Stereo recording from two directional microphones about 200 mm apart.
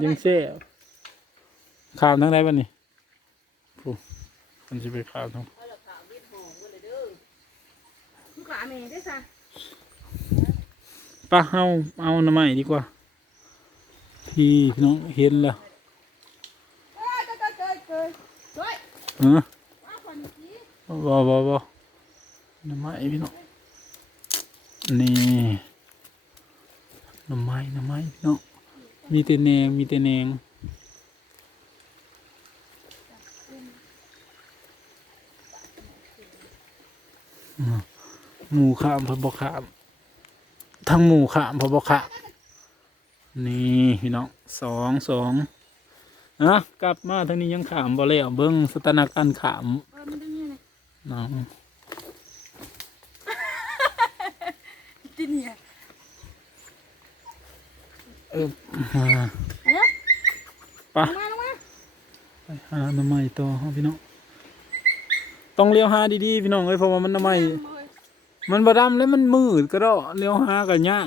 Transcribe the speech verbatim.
ยิงเซ่ข่าวทั้งไรวันนี้ผู้มันจะไปข่าวทั้งป้าเอาเอาหน่อไม้ดีกว่าพี่น้องเห็นแล้วฮะบ่บ่บ่หน่อไม้พี่น้องนี่หน่อไม้หน่อไม้พี่น้องมีแต่แนงมีแต่แนงหมูขามพบขามทั้งหมูขามพบขามนี่พี่น้องสองสองนะกลับมาทั้งนี้ยังขามบ่แล้วเบิ้งสถานการณ์ขามน้องที่นี่เออมาไปไปหาหน่อไม้ต่อพี่น้องต้องเลี้ยวหาดีๆพี่น้องเลยเพราะว่ามันหน่อไม้มันบดำแล้วมันมืดก็ได้เลี้ยวหากันยาก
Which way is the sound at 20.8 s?
5° right (ahead or behind).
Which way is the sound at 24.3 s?
25° left (ahead or behind).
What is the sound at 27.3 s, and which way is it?
Speech, 5° left (ahead or behind).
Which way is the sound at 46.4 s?
30° left (ahead or behind).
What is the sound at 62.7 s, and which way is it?
Speech, 5° right (ahead or behind).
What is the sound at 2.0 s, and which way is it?
Speech, 20° left (ahead or behind).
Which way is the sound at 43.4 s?
5° left (ahead or behind).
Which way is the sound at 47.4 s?
35° left (ahead or behind).